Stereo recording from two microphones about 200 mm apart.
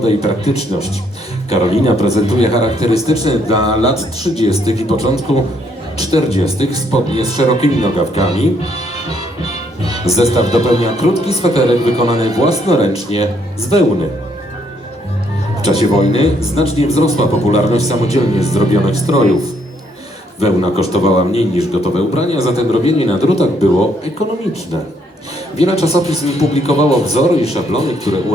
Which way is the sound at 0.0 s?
30° left (ahead or behind).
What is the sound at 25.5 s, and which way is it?
A man's voice, 30° left (ahead or behind).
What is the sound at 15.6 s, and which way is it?
A man's voice, 30° left (ahead or behind).